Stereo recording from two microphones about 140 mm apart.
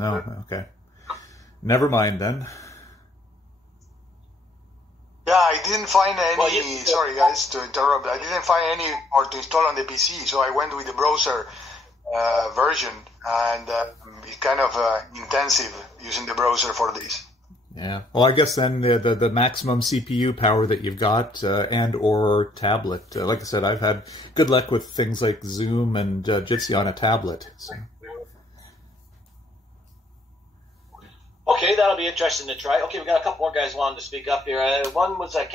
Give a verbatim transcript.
Oh, okay. Never mind then. Yeah, I didn't find any. Well, you, sorry, guys, to interrupt. I didn't find any or to install on the P C, so I went with the browser uh, version, and uh, it's kind of uh, intensive using the browser for this. Yeah. Well, I guess then the the, the maximum C P U power that you've got, uh, and or tablet. Uh, like I said, I've had good luck with things like Zoom and uh, Jitsi on a tablet. So. Okay, that'll be interesting to try. Okay, we got a couple more guys wanting to speak up here. Uh, one was uh,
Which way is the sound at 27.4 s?
Centre (ahead or behind).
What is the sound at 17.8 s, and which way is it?
Speech, 30° left (ahead or behind).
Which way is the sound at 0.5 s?
25° left (ahead or behind).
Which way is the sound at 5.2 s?
Centre (ahead or behind).